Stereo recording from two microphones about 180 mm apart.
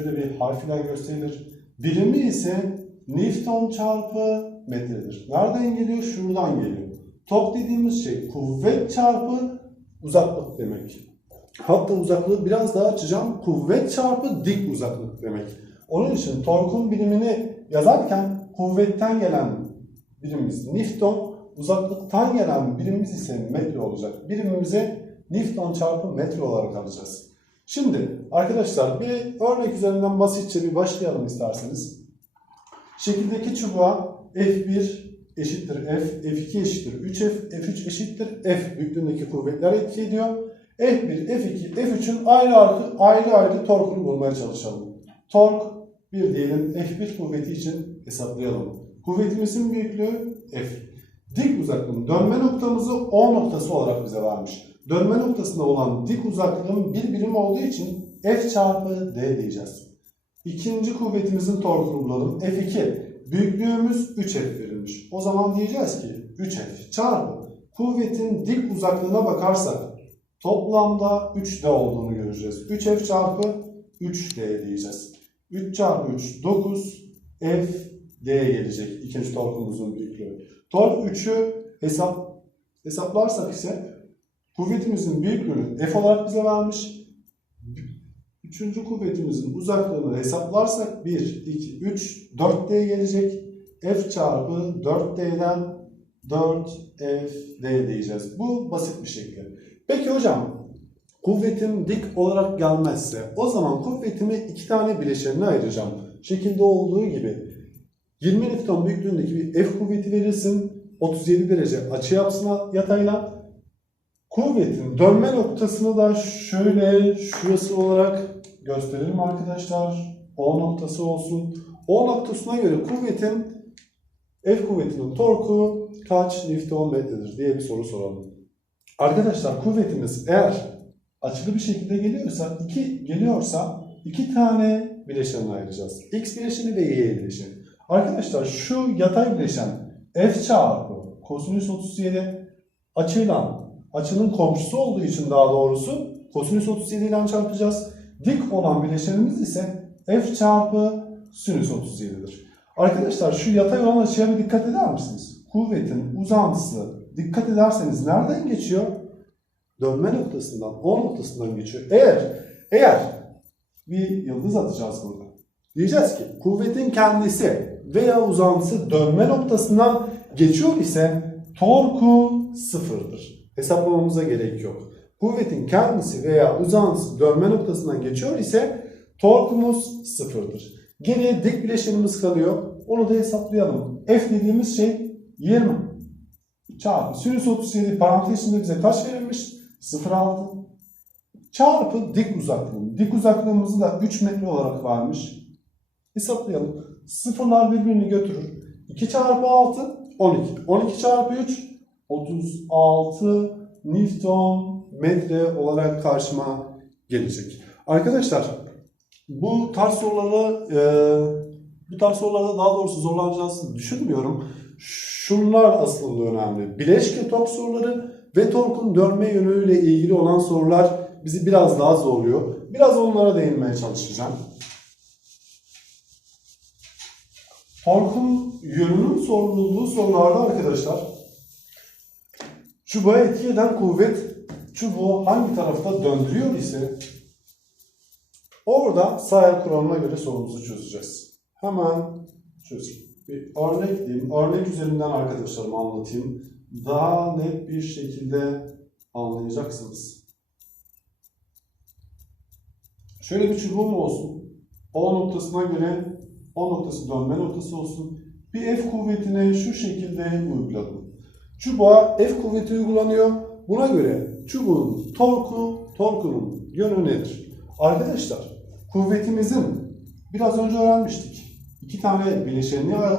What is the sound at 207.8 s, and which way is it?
A man's voice, 15° right (ahead or behind).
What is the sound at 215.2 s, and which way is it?
A man's voice, 5° right (ahead or behind).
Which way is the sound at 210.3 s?
5° right (ahead or behind).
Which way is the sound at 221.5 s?
15° right (ahead or behind).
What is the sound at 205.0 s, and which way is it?
A man's voice, 5° right (ahead or behind).